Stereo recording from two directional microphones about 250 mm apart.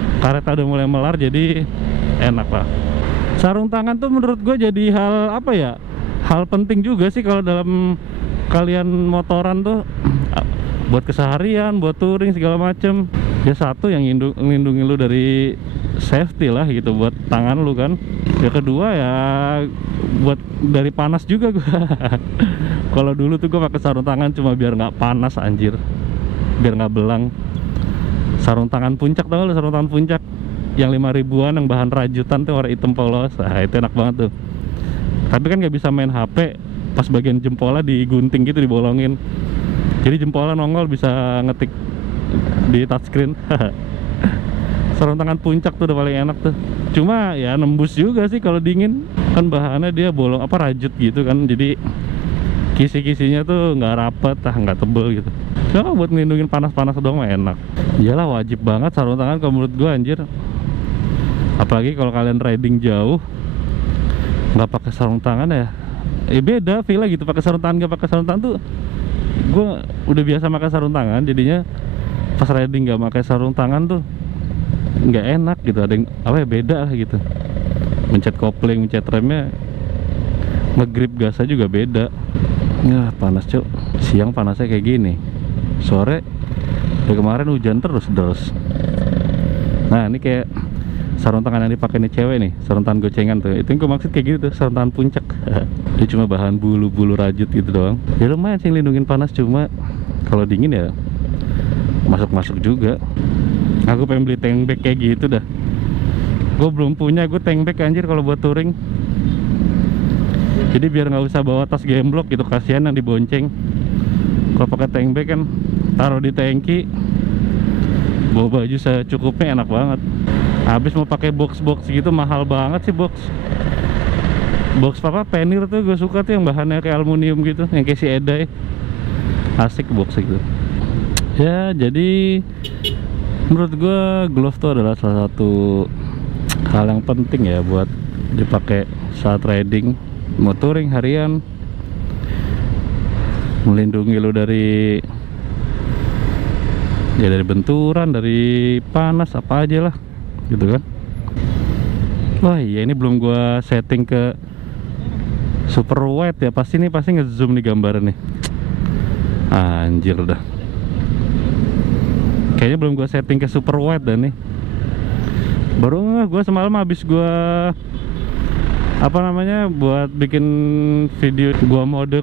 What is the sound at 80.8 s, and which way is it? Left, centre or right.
Speech, centre.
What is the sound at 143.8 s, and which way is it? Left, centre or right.
Speech, centre.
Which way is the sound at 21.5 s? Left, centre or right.
Centre.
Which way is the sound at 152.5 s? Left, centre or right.
Centre.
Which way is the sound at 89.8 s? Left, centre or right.
Centre.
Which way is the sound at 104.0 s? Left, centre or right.
Centre.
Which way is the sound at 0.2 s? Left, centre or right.
Centre.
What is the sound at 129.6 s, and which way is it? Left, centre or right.
Speech, centre.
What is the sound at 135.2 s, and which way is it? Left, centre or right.
Mantra, right.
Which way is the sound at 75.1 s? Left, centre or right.
Centre.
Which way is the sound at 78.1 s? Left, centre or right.
Centre.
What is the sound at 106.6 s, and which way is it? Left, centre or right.
Speech, centre.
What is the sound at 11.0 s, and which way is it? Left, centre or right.
Speech, centre.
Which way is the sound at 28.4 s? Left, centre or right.
Centre.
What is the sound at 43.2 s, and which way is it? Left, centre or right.
Speech, centre.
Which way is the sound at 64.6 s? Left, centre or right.
Centre.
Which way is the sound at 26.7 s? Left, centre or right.
Centre.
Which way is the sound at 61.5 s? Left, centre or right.
Centre.